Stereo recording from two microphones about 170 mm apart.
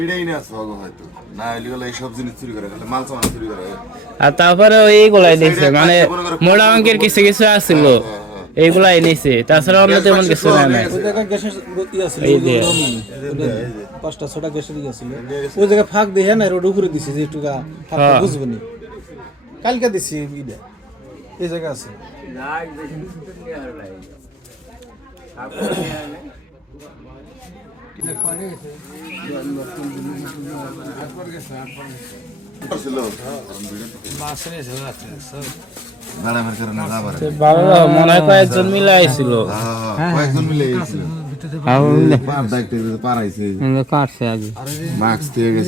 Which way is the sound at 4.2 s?
80° right.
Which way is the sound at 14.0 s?
30° right (ahead or behind).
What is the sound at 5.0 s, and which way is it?
Speech, 50° right (ahead or behind).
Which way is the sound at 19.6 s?
25° right (ahead or behind).